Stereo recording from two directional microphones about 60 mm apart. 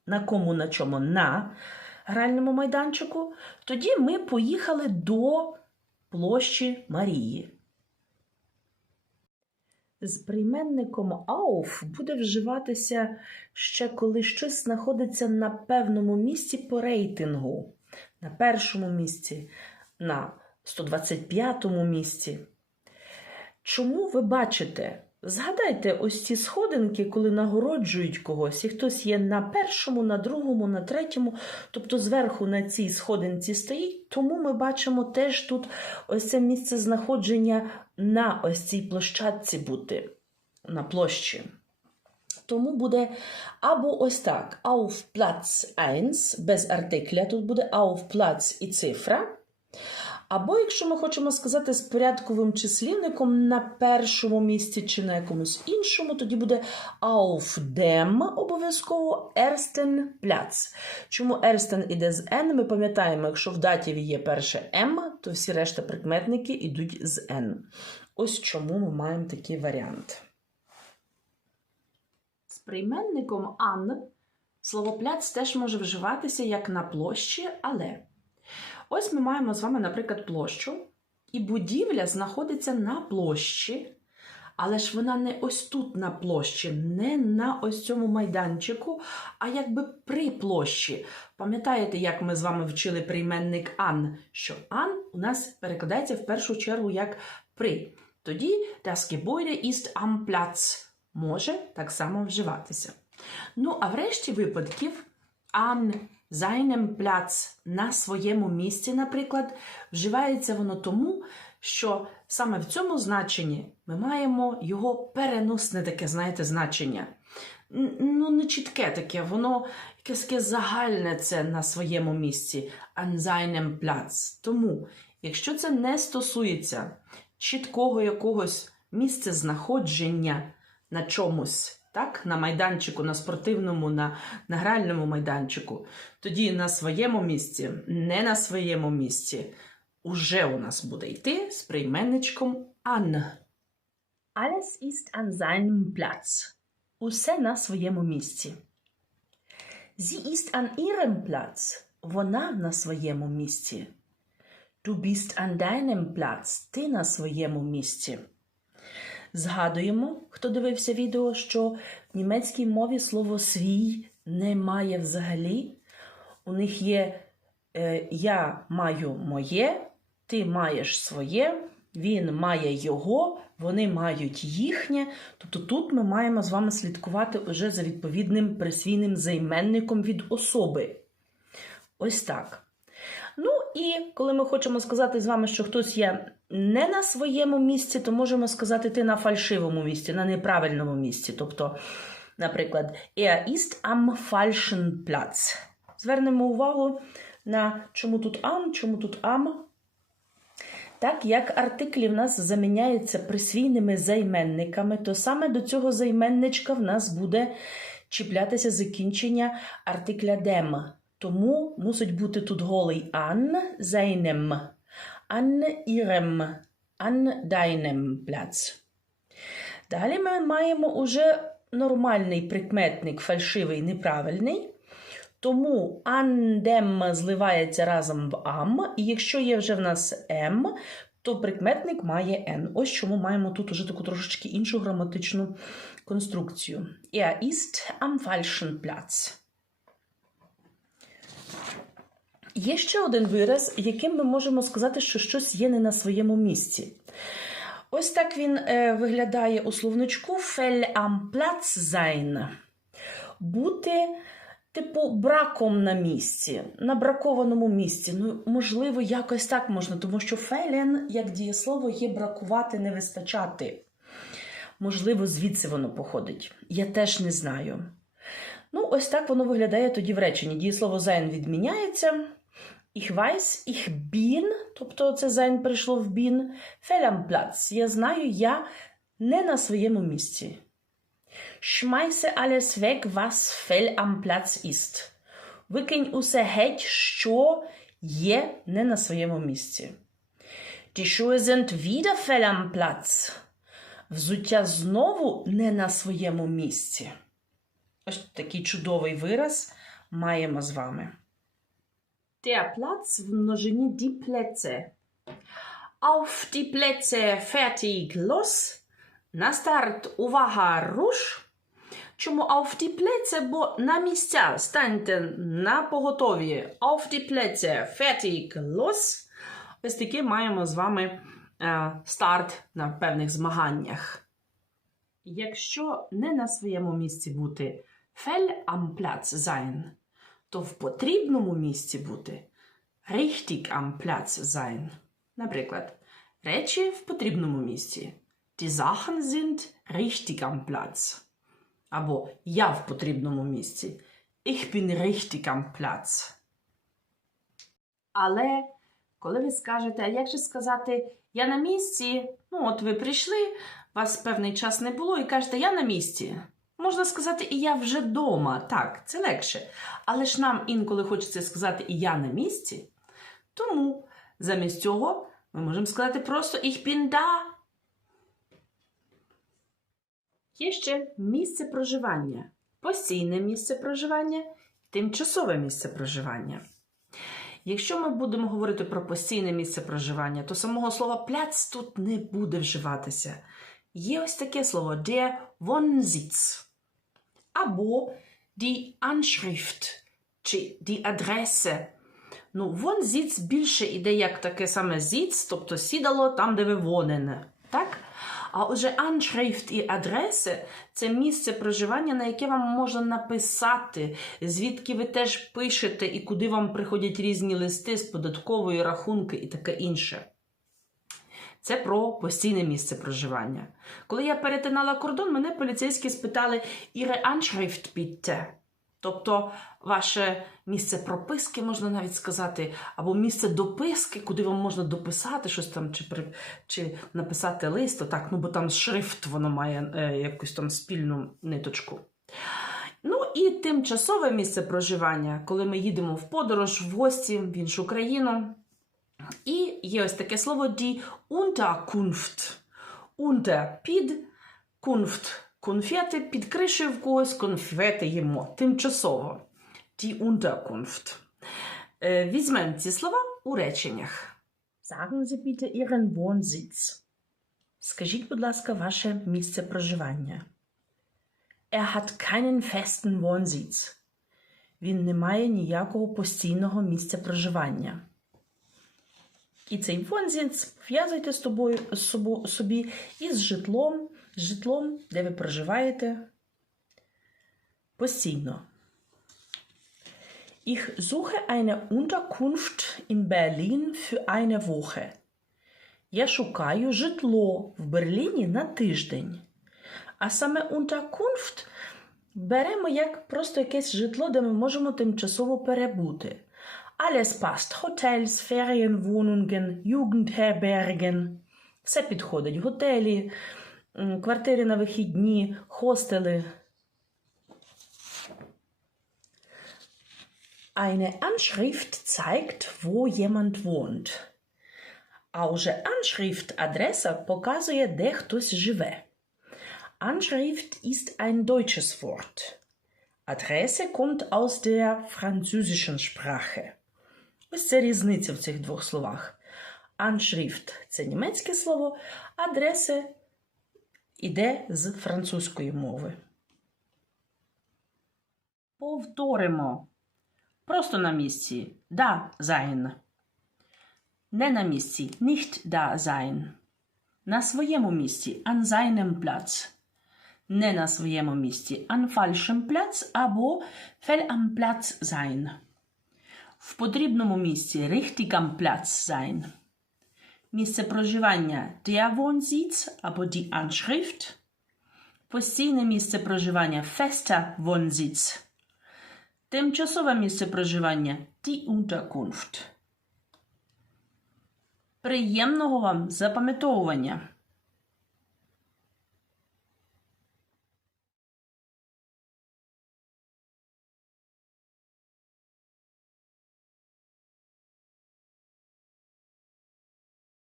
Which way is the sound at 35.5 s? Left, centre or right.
Right.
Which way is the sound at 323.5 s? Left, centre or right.
Left.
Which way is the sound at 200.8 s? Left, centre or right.
Right.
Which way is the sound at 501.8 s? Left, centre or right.
Right.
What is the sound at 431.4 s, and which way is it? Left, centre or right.
Speech, centre.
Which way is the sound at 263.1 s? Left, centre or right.
Centre.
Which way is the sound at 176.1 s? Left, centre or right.
Right.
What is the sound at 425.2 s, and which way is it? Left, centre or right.
Speech, left.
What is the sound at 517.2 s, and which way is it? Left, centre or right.
Speech, right.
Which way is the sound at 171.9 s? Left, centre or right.
Right.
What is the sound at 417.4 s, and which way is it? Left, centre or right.
A woman's voice, left.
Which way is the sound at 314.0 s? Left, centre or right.
Centre.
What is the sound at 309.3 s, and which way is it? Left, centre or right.
Speech, left.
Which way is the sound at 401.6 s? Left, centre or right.
Centre.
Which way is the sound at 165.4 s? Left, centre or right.
Right.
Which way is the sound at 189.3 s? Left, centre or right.
Centre.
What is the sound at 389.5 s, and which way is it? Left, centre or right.
A woman's voice, left.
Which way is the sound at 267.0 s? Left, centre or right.
Centre.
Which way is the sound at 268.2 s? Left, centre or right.
Right.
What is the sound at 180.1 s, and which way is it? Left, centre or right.
Speech, right.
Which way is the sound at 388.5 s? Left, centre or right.
Centre.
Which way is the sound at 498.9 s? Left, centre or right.
Right.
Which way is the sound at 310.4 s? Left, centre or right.
Left.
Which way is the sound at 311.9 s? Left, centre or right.
Left.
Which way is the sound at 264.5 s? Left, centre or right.
Right.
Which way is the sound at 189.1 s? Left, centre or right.
Right.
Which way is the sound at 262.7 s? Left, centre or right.
Right.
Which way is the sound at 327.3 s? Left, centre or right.
Centre.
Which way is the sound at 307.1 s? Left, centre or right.
Left.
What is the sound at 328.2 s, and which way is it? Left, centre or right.
Speech, left.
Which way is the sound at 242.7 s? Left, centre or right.
Right.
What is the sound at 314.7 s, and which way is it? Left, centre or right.
Speech, left.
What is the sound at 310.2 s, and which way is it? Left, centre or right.
Speech, centre.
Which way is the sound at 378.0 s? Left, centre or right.
Left.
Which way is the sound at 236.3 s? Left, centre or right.
Centre.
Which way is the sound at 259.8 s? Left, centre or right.
Centre.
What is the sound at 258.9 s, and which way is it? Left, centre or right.
A woman's voice, centre.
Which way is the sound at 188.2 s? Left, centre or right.
Centre.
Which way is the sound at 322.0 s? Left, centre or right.
Left.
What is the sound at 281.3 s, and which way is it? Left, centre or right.
A woman's voice, right.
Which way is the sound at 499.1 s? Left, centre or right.
Right.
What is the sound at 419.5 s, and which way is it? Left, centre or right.
A woman's voice, centre.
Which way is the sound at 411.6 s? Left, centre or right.
Left.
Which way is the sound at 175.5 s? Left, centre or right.
Right.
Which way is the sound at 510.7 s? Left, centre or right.
Right.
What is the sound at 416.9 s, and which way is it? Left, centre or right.
A woman's voice, centre.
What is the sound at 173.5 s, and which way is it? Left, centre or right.
Speech, centre.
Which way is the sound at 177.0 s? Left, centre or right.
Right.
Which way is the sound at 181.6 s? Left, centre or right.
Right.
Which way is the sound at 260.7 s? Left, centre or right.
Right.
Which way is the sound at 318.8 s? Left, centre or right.
Left.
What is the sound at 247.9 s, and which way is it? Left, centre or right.
A woman's voice, centre.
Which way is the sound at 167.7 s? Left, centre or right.
Right.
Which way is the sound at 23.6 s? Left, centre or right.
Right.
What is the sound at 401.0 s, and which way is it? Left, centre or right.
Speech, centre.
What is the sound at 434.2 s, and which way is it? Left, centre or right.
Speech, left.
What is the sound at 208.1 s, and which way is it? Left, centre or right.
A woman's voice, centre.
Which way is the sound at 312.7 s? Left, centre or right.
Left.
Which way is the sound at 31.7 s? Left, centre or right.
Right.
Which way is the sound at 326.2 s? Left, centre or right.
Left.